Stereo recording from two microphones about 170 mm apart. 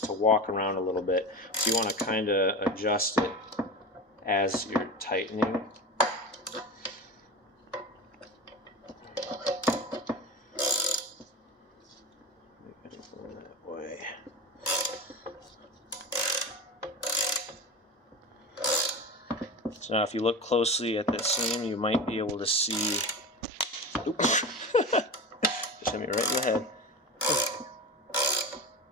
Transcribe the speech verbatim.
to walk around a little bit. So you want to kind of adjust it as you're tightening. That way. So now if you look closely at the seam, you might be able to see, oops, just hit me right in the head.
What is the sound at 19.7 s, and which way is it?
Speech, 40° left (ahead or behind).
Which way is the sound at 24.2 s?
45° left (ahead or behind).